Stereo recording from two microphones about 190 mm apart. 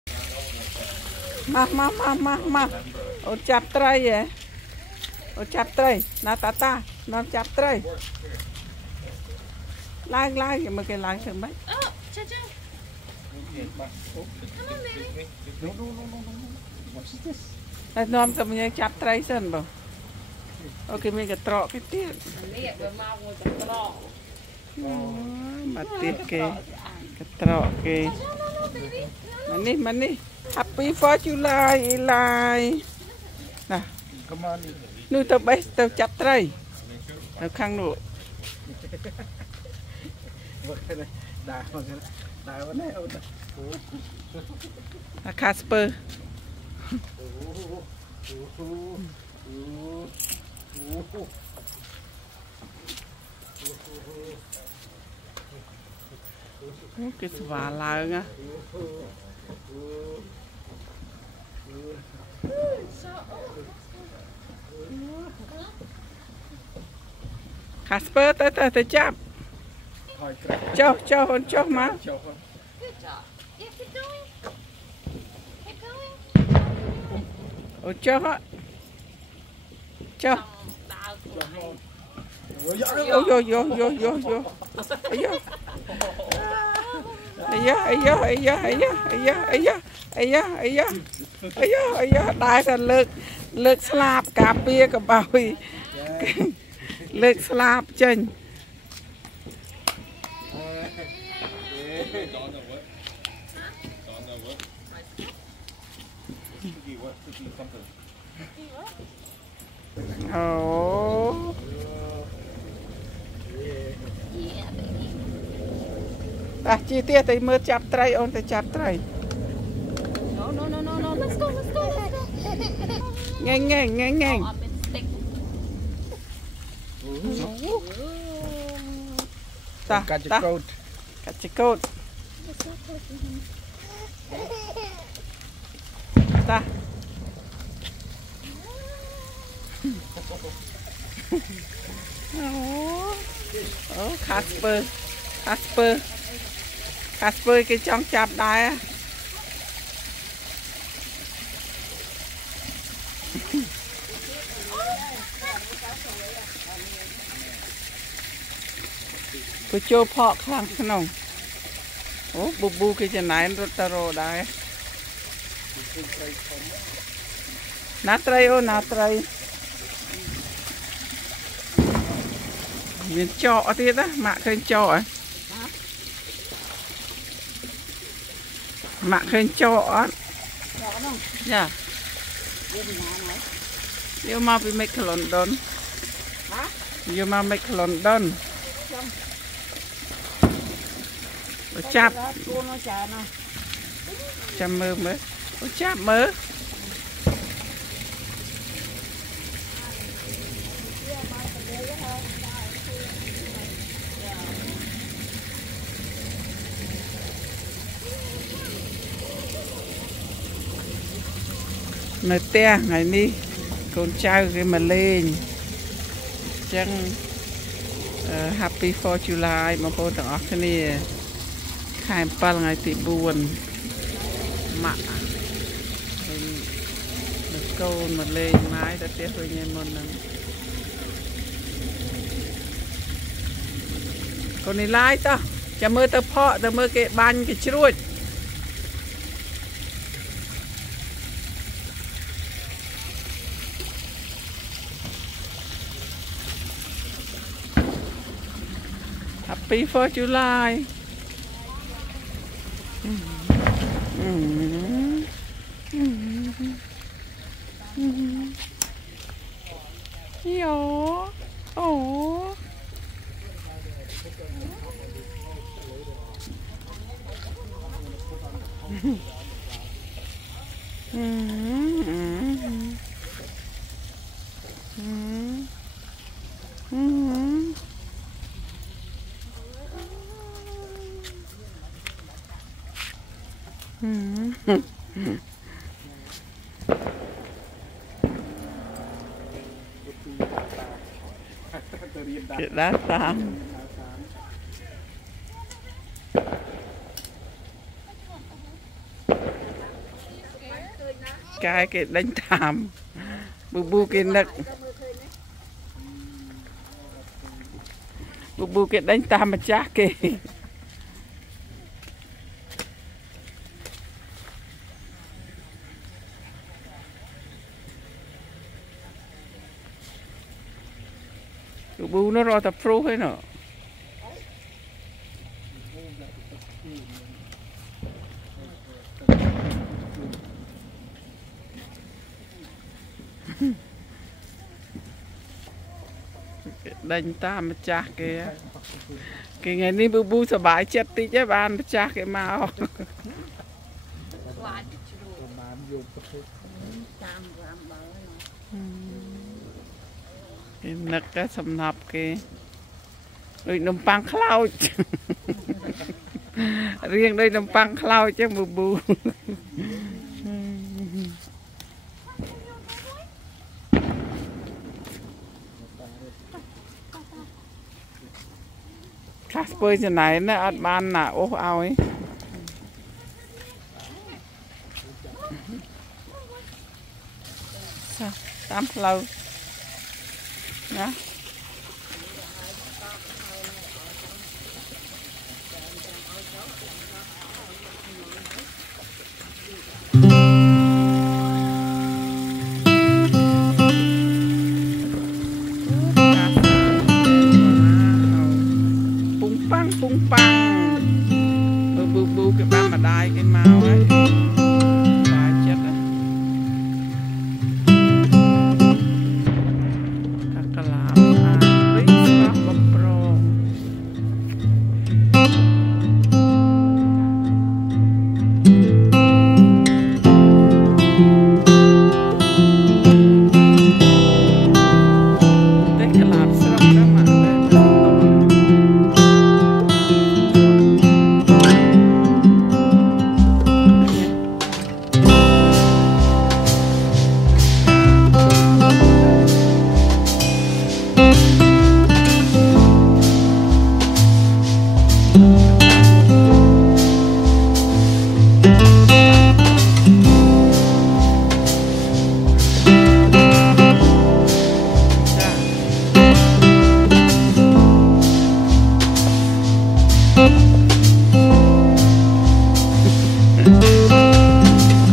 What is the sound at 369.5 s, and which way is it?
Speech, 10° right (ahead or behind).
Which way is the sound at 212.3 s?
5° right (ahead or behind).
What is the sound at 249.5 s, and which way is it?
Speech, centre (ahead or behind).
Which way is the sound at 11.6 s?
80° right.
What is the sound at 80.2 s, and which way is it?
Speech, 5° left (ahead or behind).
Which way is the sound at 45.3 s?
5° left (ahead or behind).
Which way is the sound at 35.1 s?
5° right (ahead or behind).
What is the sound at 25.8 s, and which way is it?
Speech, 5° left (ahead or behind).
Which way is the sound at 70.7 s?
10° left (ahead or behind).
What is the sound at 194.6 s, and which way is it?
Speech, 5° left (ahead or behind).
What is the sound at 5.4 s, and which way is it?
Speech, 10° left (ahead or behind).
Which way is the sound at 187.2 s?
5° left (ahead or behind).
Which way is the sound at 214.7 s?
10° right (ahead or behind).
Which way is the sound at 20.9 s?
5° left (ahead or behind).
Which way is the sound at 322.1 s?
5° right (ahead or behind).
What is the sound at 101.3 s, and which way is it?
Music, 75° right (ahead or behind).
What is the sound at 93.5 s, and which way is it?
Speech, centre (ahead or behind).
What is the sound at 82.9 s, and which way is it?
Speech, 5° right (ahead or behind).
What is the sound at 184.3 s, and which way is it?
Speech, 5° left (ahead or behind).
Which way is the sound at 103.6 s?
85° right.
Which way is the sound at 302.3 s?
5° right (ahead or behind).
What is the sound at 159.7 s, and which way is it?
Speech, 10° left (ahead or behind).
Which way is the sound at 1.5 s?
15° left (ahead or behind).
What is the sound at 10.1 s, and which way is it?
Speech, 10° left (ahead or behind).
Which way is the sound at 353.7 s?
5° right (ahead or behind).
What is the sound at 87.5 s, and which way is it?
Speech, centre (ahead or behind).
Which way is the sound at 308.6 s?
5° right (ahead or behind).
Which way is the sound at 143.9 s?
10° left (ahead or behind).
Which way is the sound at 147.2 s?
Centre (ahead or behind).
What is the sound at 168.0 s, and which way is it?
Speech, centre (ahead or behind).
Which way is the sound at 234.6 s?
Centre (ahead or behind).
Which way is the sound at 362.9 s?
15° right (ahead or behind).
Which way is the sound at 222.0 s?
Centre (ahead or behind).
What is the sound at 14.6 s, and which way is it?
Vehicle, 80° right.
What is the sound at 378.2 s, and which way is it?
Speech, 10° right (ahead or behind).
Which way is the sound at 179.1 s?
Centre (ahead or behind).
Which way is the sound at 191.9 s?
10° right (ahead or behind).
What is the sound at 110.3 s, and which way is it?
Speech, centre (ahead or behind).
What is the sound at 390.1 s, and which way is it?
Music, centre (ahead or behind).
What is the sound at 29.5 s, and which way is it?
Speech, 10° left (ahead or behind).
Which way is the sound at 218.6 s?
5° left (ahead or behind).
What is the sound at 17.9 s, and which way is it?
Speech, 10° left (ahead or behind).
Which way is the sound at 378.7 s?
5° left (ahead or behind).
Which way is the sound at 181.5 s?
5° left (ahead or behind).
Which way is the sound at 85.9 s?
45° left (ahead or behind).